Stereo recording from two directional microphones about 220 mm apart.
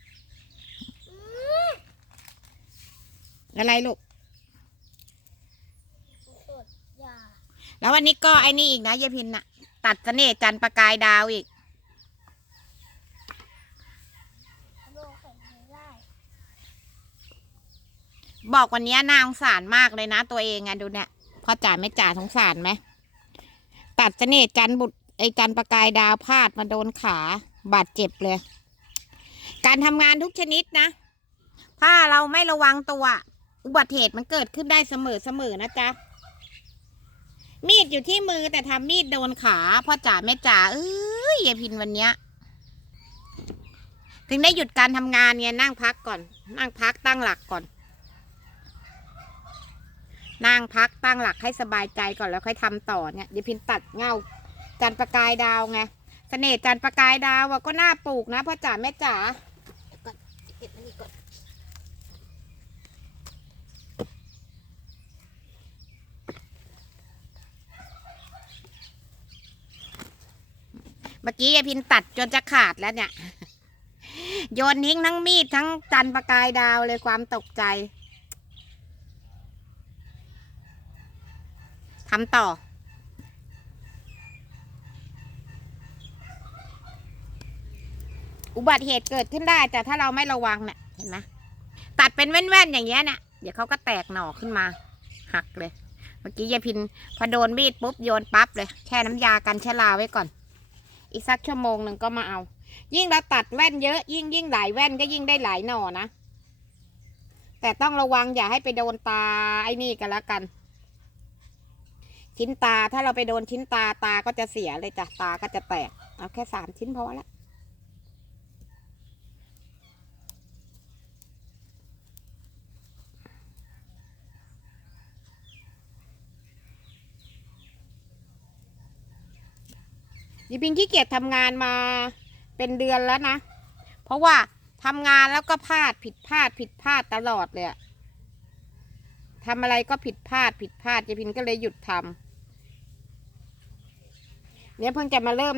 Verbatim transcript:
อะไรลูกแล้ววันนี้ก็ไอ้นี่อีกนะยายพินน่ะตัดเสน่ห์จันทร์ประกายดาวอีกบอกวันนี้น่าสงสารมากเลยนะตัวเองไงดูเนี่ยพ่อจ๋าแม่จ๋าสงสารไหมตัดเสน่ห์จันทร์บุตรไอ้จันทร์ประกายดาวพลาดมาโดนขาบาดเจ็บเลยการทำงานทุกชนิดนะถ้าเราไม่ระวังตัวอุบัติเหตุมันเกิดขึ้นได้เสมอเสมอนะจ๊ะมีดอยู่ที่มือแต่ทำมีดโดนขาพ่อจ๋าแม่จ๋าเอ้ยยายพินวันนี้ถึงได้หยุดการทำงานไงนั่งพักก่อนนั่งพักตั้งหลักก่อนนั่งพักตั้งหลักให้สบายใจก่อนแล้วค่อยทำต่อเนี่ยยายพินตัดเงาจันทร์ประกายดาวไงเสน่ห์จันทร์ประกายดาวก็น่าปลูกนะพ่อจ๋าแม่จ๋าเก็บอันนี้ก่อนเมื่อกี้ยายพินตัดจนจะขาดแล้วเนี่ยโยนทิ้งทั้งมีดทั้งจันทร์ประกายดาวเลยความตกใจทำต่ออุบัติเหตุเกิดขึ้นได้แต่ถ้าเราไม่ระวังเนี่ยเห็นไหมตัดเป็นแว่นๆอย่างเงี้ยเนี่ยเดี๋ยวเขาก็แตกหน่อขึ้นมาหักเลยเมื่อกี้ยายพินพอโดนมีดปุ๊บโยนปั๊บเลยแช่น้ำยากันเชื้อราไว้ก่อนอีกสักชั่วโมงหนึ่งก็มาเอายิ่งเราตัดแว่นเยอะยิ่งยิ่งหลายแว่นก็ยิ่งได้หลายหน่อนะแต่ต้องระวังอย่าให้ไปโดนตาไอ้นี่กันแล้วกันชิ้นตาถ้าเราไปโดนชิ้นตาตาก็จะเสียเลยจ้ะตาก็จะแตกเอาแค่สามชิ้นพอแล้วยายพินขี้เกียจทำงานมาเป็นเดือนแล้วนะเพราะว่าทำงานแล้วก็พลาดผิดพลาดผิดพลาดตลอดเลยอะทำอะไรก็ผิดพลาดผิดพลาดยายพินก็เลยหยุดทำเนี่ยเพิ่งจะมาเริ่ม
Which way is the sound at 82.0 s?
Centre (ahead or behind).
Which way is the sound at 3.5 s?
35° left (ahead or behind).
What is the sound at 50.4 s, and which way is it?
A child's voice, 5° left (ahead or behind).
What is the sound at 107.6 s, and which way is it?
Speech, 10° left (ahead or behind).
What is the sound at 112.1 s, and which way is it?
Speech, 10° left (ahead or behind).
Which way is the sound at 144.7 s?
10° left (ahead or behind).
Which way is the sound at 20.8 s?
10° left (ahead or behind).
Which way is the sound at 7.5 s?
25° left (ahead or behind).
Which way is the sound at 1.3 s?
40° left (ahead or behind).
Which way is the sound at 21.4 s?
25° left (ahead or behind).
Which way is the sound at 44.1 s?
Centre (ahead or behind).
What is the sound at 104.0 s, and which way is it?
Speech, 10° left (ahead or behind).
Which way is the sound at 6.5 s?
45° left (ahead or behind).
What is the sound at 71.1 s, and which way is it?
A woman's voice, centre (ahead or behind).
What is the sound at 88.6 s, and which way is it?
A woman's voice, 5° left (ahead or behind).